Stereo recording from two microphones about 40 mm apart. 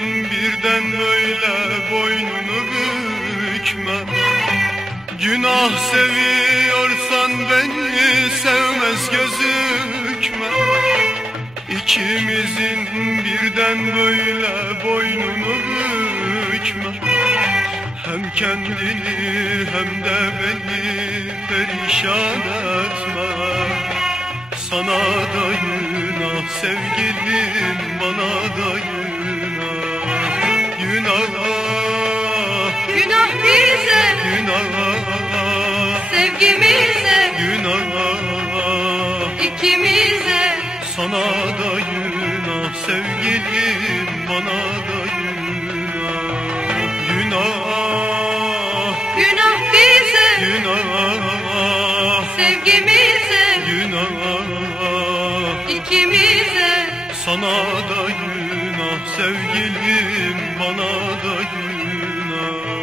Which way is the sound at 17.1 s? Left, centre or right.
Right.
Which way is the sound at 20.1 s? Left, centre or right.
Centre.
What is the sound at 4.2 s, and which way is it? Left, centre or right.
Music, centre.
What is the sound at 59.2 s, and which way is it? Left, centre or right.
Music, centre.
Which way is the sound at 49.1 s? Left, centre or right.
Centre.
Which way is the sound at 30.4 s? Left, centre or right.
Centre.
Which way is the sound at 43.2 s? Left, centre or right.
Right.